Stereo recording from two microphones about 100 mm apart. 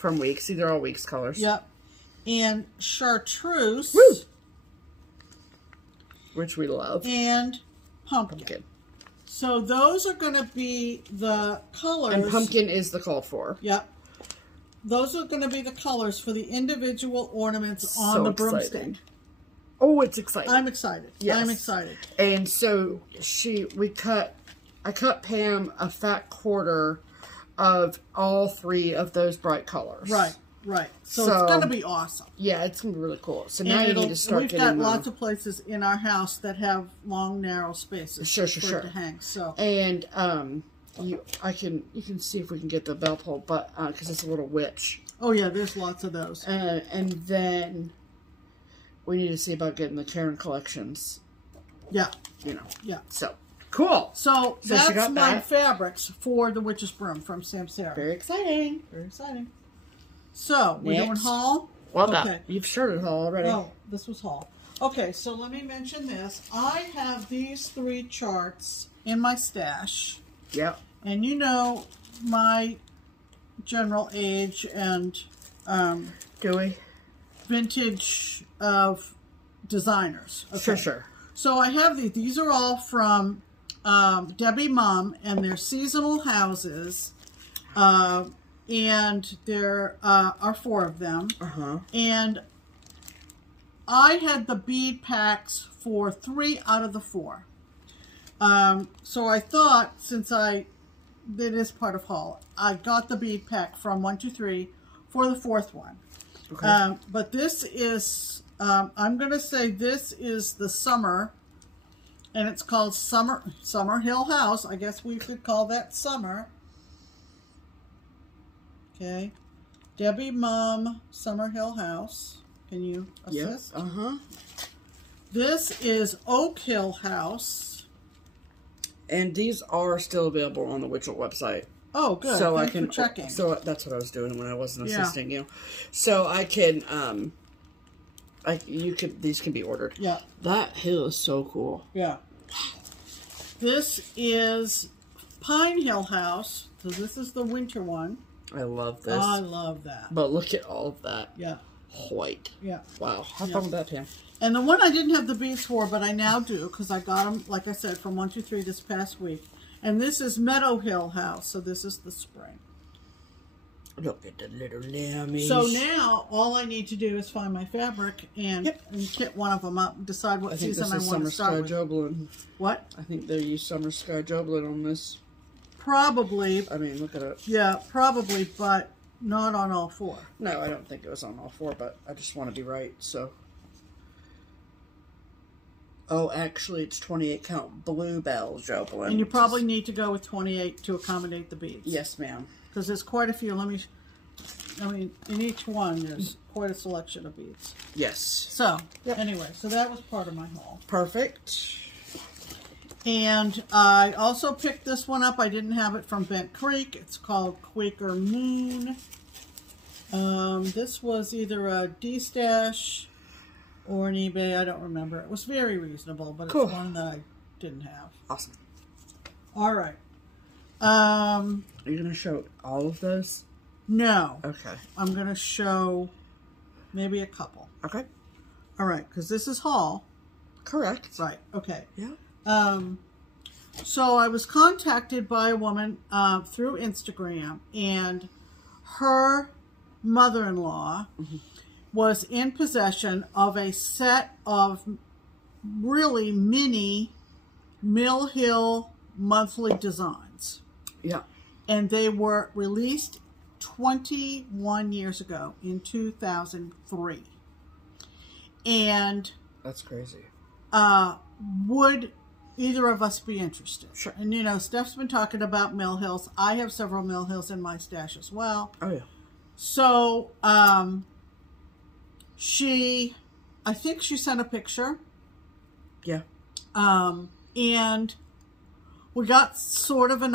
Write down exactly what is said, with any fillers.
from Weeks. These are all Weeks colors. Yep. And chartreuse. Woo! Which we love. And pumpkin. pumpkin. So those are going to be the colors. And pumpkin is the called for. Yep. Those are going to be the colors for the individual ornaments on so the broomstick. Oh, it's exciting. I'm excited. Yes. I'm excited. And so she, we cut, I cut Pam a fat quarter of all three of those bright colors. Right, right. So, so it's going to be awesome. Yeah, it's going to be really cool. So now you need to start getting We've got lots of places in our house that have long, narrow spaces sure, sure, for sure. it to hang. So. And um, you, I can, you can see if we can get the bell pull, but because uh, it's a little witch. Oh, yeah, there's lots of those. Uh, and then we need to see about getting the Karen collections. Yeah. You know. Yeah. So. Cool. So, so that's my that. fabrics for the Witch's Broom from Samsara. Very exciting. Very exciting. So, we're doing haul? Well okay. done. You've started haul already. Oh, this was haul. Okay, so let me mention this. I have these three charts in my stash. Yep. And you know my general age and um, do we? vintage of designers. Okay. Sure, sure. So I have these. These are all from um, Debbie Mum, and they're seasonal houses. Uh, and there uh, are four of them. Uh-huh. And I had the bead packs for three out of the four. Um, so I thought, since I, it is part of haul, I got the bead pack from one two three for the fourth one. Okay. Um, but this is, um, I'm going to say this is the summer, and it's called Summer Summer Hill House. I guess we could call that summer. Okay. Debbie Mum, Summer Hill House. Can you assist? Yes. Uh-huh. This is Oak Hill House. And these are still available on the Witchell website. Oh, good. So Thanks I can for checking. So that's what I was doing when I wasn't assisting yeah. you. So I can, um, I you could these can be ordered. Yeah. That hill is so cool. Yeah. This is Pine Hill House. So this is the winter one. I love this. I love that. But look at all of that. Yeah. White. Yeah. Wow. How yeah. fun with that, Pam? And the one I didn't have the beads for, but I now do because I got them, like I said, from one two three this past week. And this is Meadow Hill House, so this is the spring. Look at the little lammies. So now, all I need to do is find my fabric and, yep. and kit one of them up and decide what I season I want to start with. Summer Sky Joblin. What? I think they use Summer Sky Joblin on this. Probably. I mean, look at it. Yeah, probably, but not on all four. No, I don't think it was on all four, but I just want to be right, so. Oh, actually, it's twenty-eight count Bluebell Joblin. And you probably need to go with twenty-eight to accommodate the beads. Yes, ma'am. Because there's quite a few. Let me, I mean, in each one, there's quite a selection of beads. Yes. So, yep. anyway, so that was part of my haul. Perfect. And I also picked this one up. I didn't have it from Bent Creek. It's called Quaker Moon. Um, this was either a D-Stash or an eBay. I don't remember. It was very reasonable, but cool. It's one that I didn't have. Awesome. All right. Um, Are you going to show all of those? No. Okay. I'm going to show maybe a couple. Okay. All right, because this is haul. Correct. Right. Okay. Yeah. Um, so I was contacted by a woman uh, through Instagram, and her mother-in-law mm-hmm. was in possession of a set of really mini Mill Hill monthly designs. Yeah. And they were released twenty-one years ago in two thousand three. And that's crazy. Uh, would either of us be interested? Sure. And you know, Steph's been talking about Mill Hills. I have several Mill Hills in my stash as well. Oh yeah. So, um, she, I think she sent a picture. Yeah. Um, and we got sort of an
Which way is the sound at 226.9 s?
60° left (ahead or behind).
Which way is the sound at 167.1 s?
90° left.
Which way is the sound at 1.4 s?
70° left (ahead or behind).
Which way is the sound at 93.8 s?
55° left (ahead or behind).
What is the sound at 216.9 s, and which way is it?
Speech, 65° left (ahead or behind).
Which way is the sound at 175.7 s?
35° left (ahead or behind).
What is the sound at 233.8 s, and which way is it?
Speech, 50° left (ahead or behind).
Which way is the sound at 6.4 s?
35° right (ahead or behind).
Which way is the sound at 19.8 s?
25° right (ahead or behind).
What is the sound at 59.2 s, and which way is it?
Speech, 85° left.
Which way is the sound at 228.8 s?
35° left (ahead or behind).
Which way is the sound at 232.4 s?
80° left.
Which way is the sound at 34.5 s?
50° left (ahead or behind).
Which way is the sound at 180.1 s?
40° right (ahead or behind).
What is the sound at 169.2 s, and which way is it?
Speech, 45° left (ahead or behind).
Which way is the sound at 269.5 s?
60° left (ahead or behind).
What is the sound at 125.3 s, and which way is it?
Speech, 60° left (ahead or behind).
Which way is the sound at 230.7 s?
40° right (ahead or behind).